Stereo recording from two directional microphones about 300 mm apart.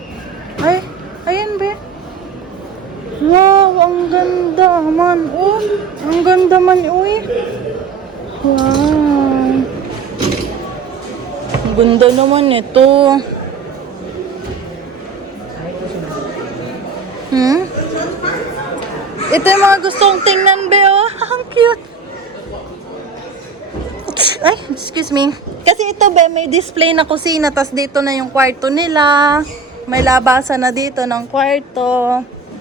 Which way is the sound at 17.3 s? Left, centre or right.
Centre.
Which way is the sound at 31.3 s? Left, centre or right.
Centre.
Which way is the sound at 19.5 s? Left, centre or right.
Centre.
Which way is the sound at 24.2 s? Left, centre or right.
Centre.